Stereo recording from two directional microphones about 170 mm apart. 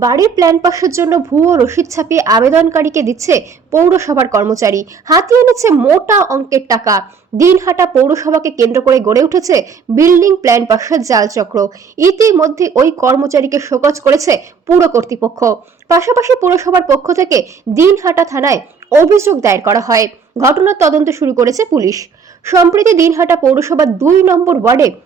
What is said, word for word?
বাড়ির প্ল্যান পাসের জন্য ভুয়ো রসিদ ছাপিয়ে আবেদনকারীকে দিচ্ছে পৌরসভার কর্মচারী, হাতিয়ে নিচ্ছে মোটা অঙ্কের টাকা। দিনহাটা পৌরসভাকে কেন্দ্র করে গড়ে উঠেছে বিল্ডিং প্ল্যান পাসের জাল চক্র। ইতিমধ্যে ওই কর্মচারীকে শোকজ করেছে পুর কর্তৃপক্ষ। পাশাপাশি পুরসভার পক্ষ থেকে দিনহাটা থানায় অভিযোগ দায়ের করা হয়। ঘটনার তদন্ত শুরু করেছে পুলিশ। সম্প্রতি দিনহাটা পৌরসভার দুই নম্বর ওয়ার্ডে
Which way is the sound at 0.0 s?
20° right (ahead or behind).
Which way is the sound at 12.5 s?
20° right (ahead or behind).